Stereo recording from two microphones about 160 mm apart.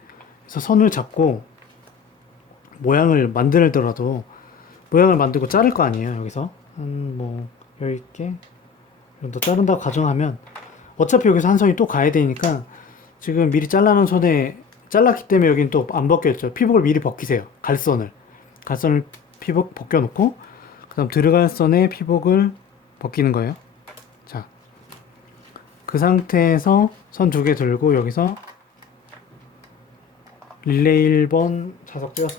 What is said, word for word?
그래서 선을 잡고 모양을 만들더라도 모양을 만들고 자를 거 아니에요. 여기서 한 뭐 열 개 정도 자른다고 가정하면 어차피 여기서 한 선이 또 가야 되니까 지금 미리 잘라놓은 선에 잘랐기 때문에 여기는 또 안 벗겼죠. 피복을 미리 벗기세요. 갈선을 갈선을 피복 벗겨놓고 그 다음 들어갈 선에 피복을 벗기는 거예요. 자, 그 상태에서 선 두 개 들고 여기서 릴레이 일 번 자석 떼어서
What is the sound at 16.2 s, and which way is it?
Speech, 60° left (ahead or behind).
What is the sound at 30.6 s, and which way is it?
Speech, 65° left (ahead or behind).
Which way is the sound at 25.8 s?
65° left (ahead or behind).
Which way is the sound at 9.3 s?
50° left (ahead or behind).